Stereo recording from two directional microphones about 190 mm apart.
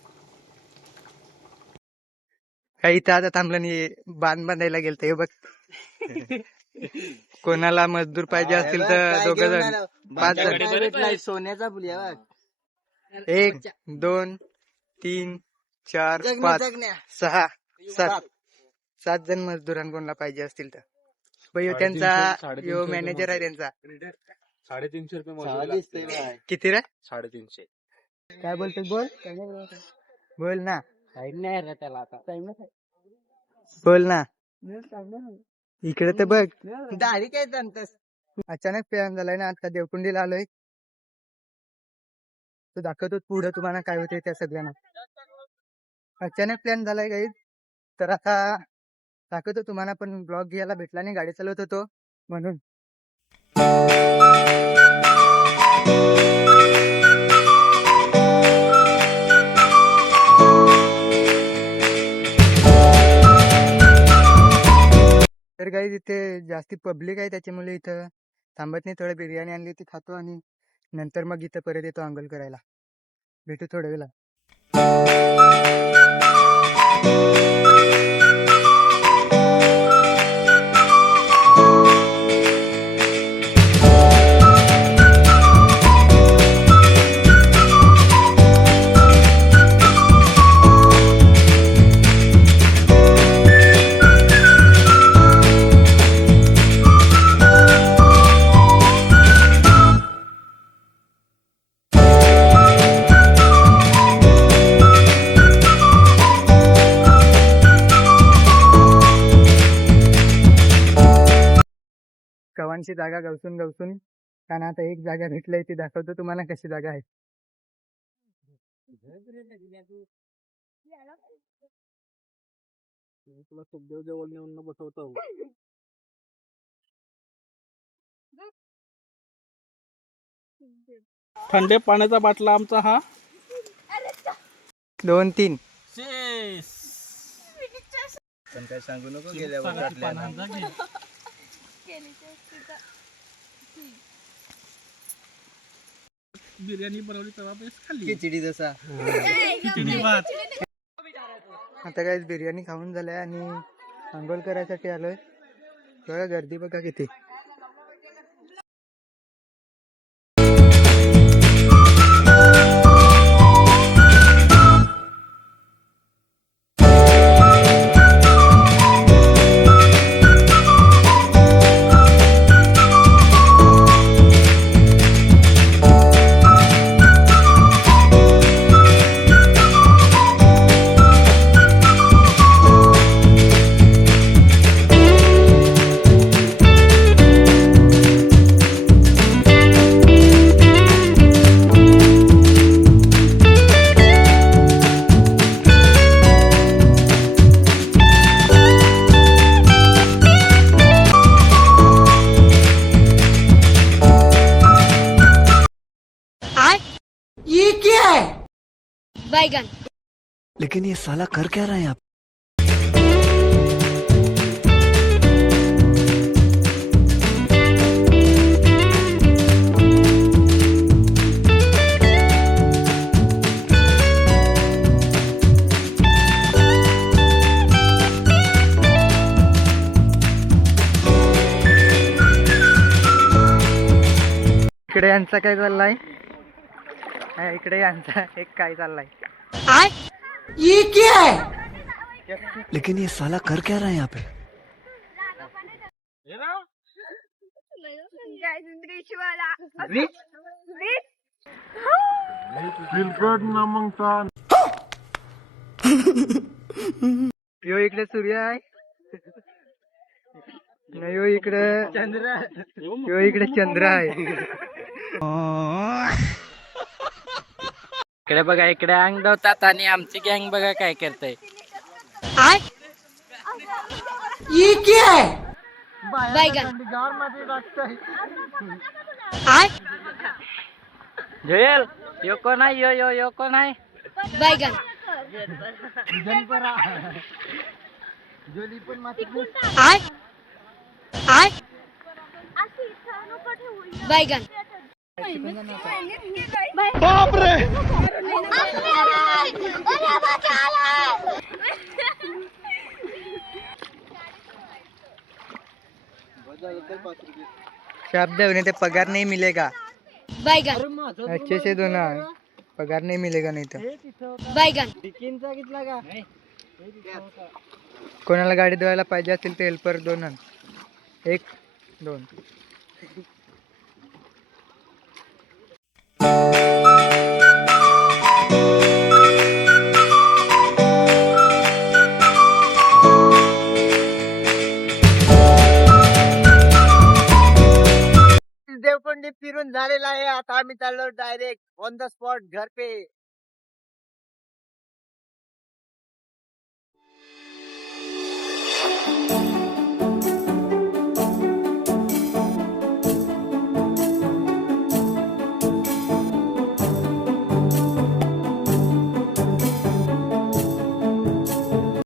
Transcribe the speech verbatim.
काही इथं आता थांबल्याने बांध बांधायला गेलत हे बघ. कोणाला मजदूर पाहिजे असतील तर दोघ जण पाच जण. सोन्याचा पुलिया एक दोन तीन चार पाच सहा सात सात जण मजदूरांना कोणाला पाहिजे असतील तर. भाई त्यांचा यो मॅनेजर आहे त्यांचा. साडेतीनशे रुपये किती रे? साडेतीनशे. काय बोलतो बोल बोल ना. नाही त्याला आता बोल ना इकडे तर बघ. दाढी काय जाणतस. अचानक प्लॅन झालाय ना आता देवकुंडीला आलोय. तो दाखवतो पुढे तुम्हाला काय होते त्या सगळ्यांना. अचानक प्लॅन झालाय काही तर आता दाखवतो तुम्हाला. पण ब्लॉग घ्यायला भेटला नाही गाडी चालवत होतो म्हणून. तर काही इथे जास्ती पब्लिक आहे त्याच्यामुळे इथं थांबत नाही. थोडं बिर्याणी आणली ती खातो आणि नंतर मग इथं परत येतो अंघोळ करायला. भेटू थोड्या वेळा. कवांची जागा गवसून गवसून कारण आता एक जागा भेटलंय ती दाखवतो तुम्हाला कशी जागा आहे. तुला सुखदेव जवळ नेऊन बसवतो. थंडे पाण्याचा बाटला आमचा हा दोन तीन. पण काय सांगू नको गेल्यावर. बिर्याणी बनवली तेव्हा खाल्ली खिचडी जसा खिचडी भात. आता काय बिर्याणी खाऊन झालंय आणि आंघोळ करायसाठी आलोय. थोडा गर्दी बघा किती. ये क्या है? बैगन। लेकिन ये साला कर क्या रहा है आप? इकडे यांचा काय चाललाय? इकडे यांचा एक काय चाललाय? ये क्या है? लेकिन ये साला कर क्या रहा है यहाँ पे? यो इकडे सूर्य आहे, यो इकडे चंद्र, यो इकडे चंद्र आहे. इकडे बघा, इकडे अंग धावतात आणि आमची गँग बघा काय करते. ये क्या है? बैगन. जोयल यो कोण आहे? यो यो यो कोण आहे? बैगन. बैगन. बाप रे. शब्द होने ते पगार नहीं मिलेगा. बैगन. अच्छे से दो ना, पगार नहीं मिलेगा नहीं तो. बैगन. कोणाला गाडी धुवायला पाहिजे असेल ते हेल्पर दोन, एक दोन. देवकोंडी फिरून झालेला आहे. आता आम्ही चाललो डायरेक्ट ऑन द स्पॉट घर पे.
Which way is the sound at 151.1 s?
50° right (ahead or behind).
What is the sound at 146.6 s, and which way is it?
Speech, 60° right (ahead or behind).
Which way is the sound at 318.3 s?
5° right (ahead or behind).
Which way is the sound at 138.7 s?
60° right (ahead or behind).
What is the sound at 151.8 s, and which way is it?
A man's voice, centre (ahead or behind).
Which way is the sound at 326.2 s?
Centre (ahead or behind).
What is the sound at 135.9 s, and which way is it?
A man's voice, centre (ahead or behind).